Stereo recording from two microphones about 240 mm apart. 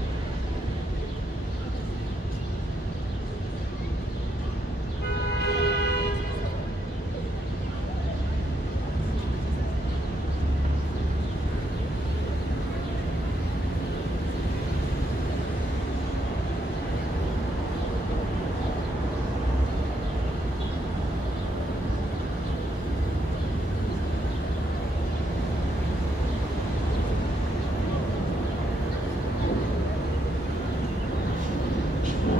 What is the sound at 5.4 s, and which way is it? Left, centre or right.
Vehicle, left.